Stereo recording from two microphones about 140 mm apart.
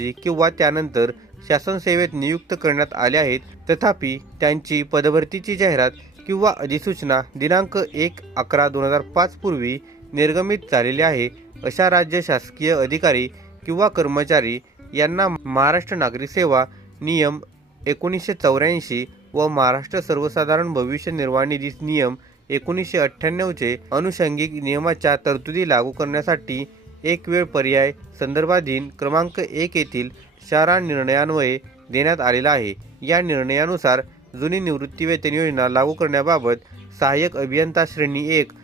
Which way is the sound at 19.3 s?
20° right (ahead or behind).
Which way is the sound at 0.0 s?
25° right (ahead or behind).